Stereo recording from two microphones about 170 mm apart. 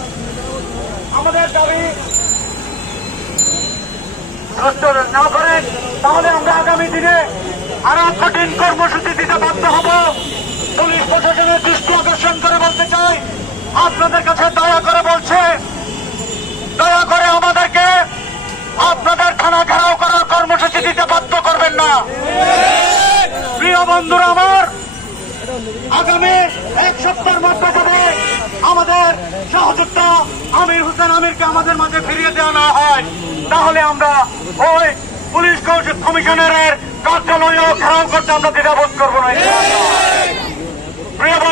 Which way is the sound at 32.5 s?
10° left (ahead or behind).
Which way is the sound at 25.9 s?
50° left (ahead or behind).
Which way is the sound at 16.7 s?
10° left (ahead or behind).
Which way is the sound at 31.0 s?
30° left (ahead or behind).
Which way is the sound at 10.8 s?
35° left (ahead or behind).